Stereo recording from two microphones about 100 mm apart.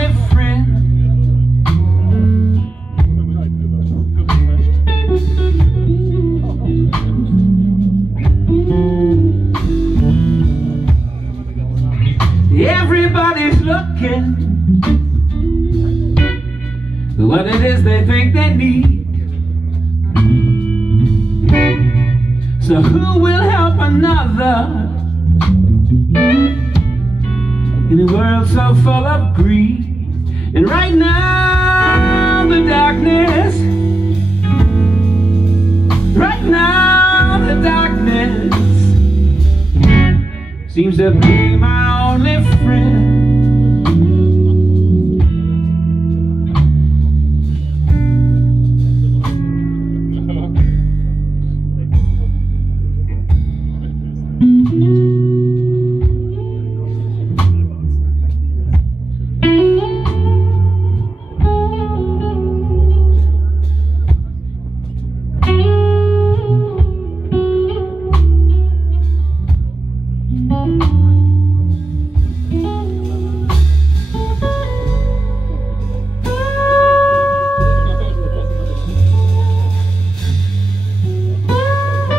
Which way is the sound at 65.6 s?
Centre (ahead or behind).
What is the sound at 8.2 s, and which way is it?
Music, 10° left (ahead or behind).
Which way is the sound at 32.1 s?
5° left (ahead or behind).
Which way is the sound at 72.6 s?
5° left (ahead or behind).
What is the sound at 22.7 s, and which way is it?
Speech, 15° left (ahead or behind).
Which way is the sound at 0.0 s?
10° left (ahead or behind).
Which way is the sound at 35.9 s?
15° left (ahead or behind).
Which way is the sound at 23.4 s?
15° left (ahead or behind).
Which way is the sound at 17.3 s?
15° left (ahead or behind).